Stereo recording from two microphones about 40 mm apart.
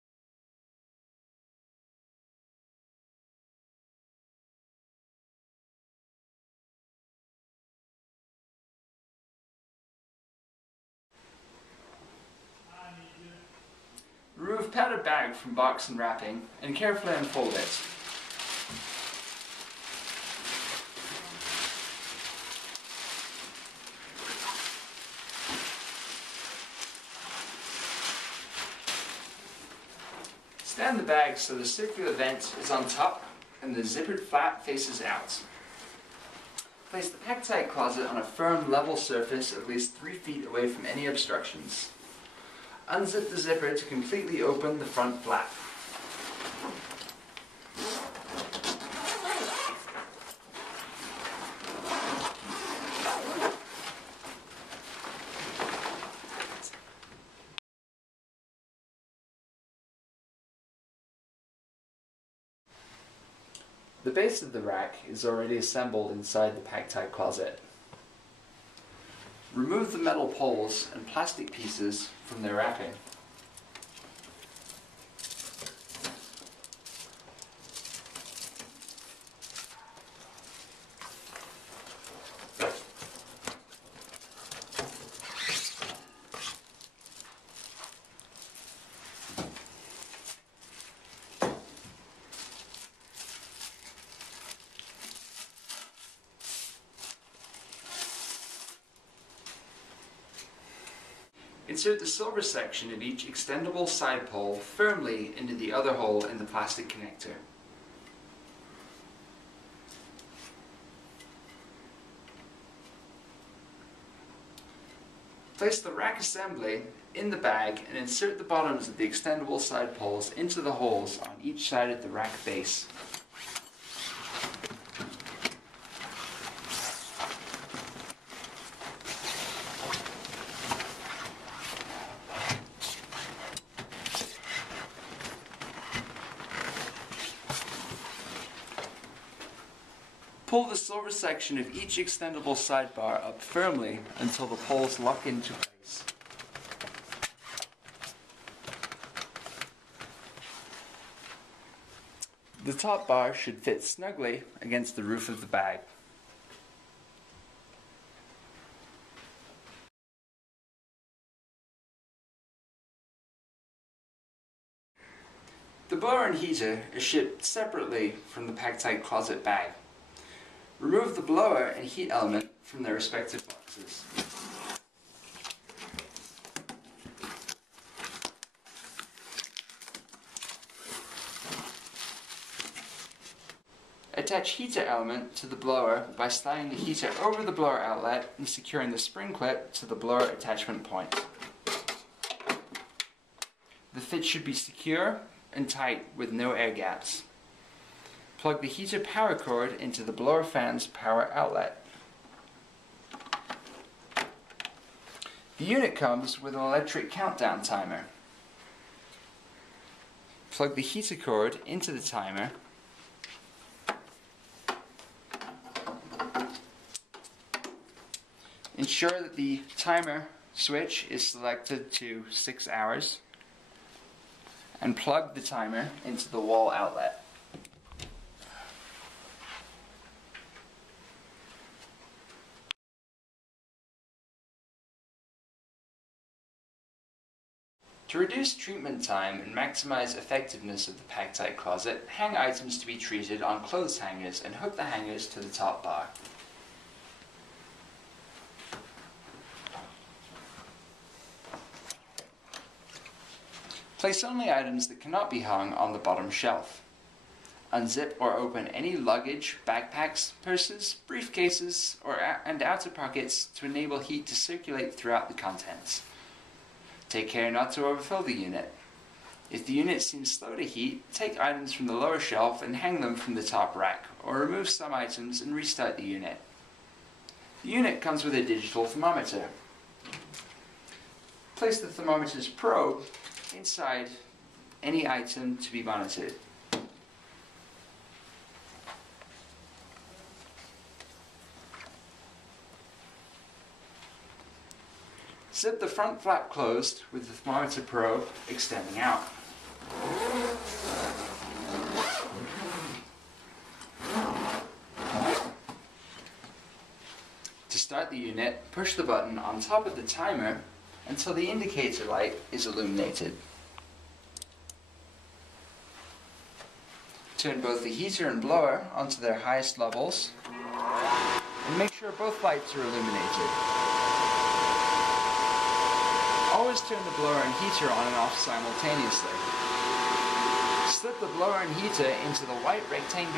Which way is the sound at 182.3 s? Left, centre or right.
Centre.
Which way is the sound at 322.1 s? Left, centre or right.
Centre.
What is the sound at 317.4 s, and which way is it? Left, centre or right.
Speech, centre.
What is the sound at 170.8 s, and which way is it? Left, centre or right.
Speech, centre.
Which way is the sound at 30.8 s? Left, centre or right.
Centre.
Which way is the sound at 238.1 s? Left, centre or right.
Centre.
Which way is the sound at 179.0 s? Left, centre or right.
Centre.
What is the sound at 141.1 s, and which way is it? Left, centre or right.
Speech, left.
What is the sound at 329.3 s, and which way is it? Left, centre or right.
Vehicle, centre.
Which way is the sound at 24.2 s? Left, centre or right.
Centre.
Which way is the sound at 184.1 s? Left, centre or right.
Centre.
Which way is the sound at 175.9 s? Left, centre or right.
Centre.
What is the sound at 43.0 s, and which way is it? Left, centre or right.
Speech, left.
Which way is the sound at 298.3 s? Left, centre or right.
Centre.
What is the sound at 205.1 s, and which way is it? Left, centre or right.
Speech, centre.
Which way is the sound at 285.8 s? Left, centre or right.
Centre.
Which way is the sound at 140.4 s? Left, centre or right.
Left.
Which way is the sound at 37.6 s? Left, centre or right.
Centre.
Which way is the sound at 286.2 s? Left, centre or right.
Centre.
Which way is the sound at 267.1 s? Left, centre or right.
Centre.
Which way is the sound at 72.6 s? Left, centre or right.
Centre.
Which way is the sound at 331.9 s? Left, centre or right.
Centre.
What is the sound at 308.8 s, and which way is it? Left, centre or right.
Speech, right.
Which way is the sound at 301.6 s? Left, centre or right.
Centre.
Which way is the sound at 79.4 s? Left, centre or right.
Centre.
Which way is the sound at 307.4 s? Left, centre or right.
Centre.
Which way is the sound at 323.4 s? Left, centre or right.
Centre.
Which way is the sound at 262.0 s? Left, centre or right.
Centre.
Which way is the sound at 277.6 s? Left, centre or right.
Centre.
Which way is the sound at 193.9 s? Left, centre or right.
Centre.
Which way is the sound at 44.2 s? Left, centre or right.
Centre.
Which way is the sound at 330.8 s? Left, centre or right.
Right.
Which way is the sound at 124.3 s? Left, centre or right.
Centre.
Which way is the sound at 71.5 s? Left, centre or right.
Centre.